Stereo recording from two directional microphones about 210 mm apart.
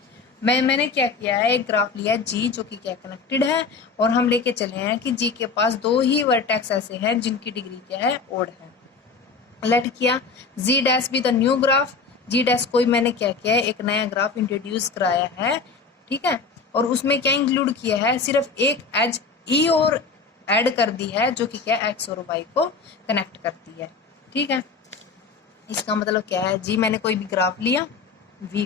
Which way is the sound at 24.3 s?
55° left (ahead or behind).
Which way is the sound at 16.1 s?
10° left (ahead or behind).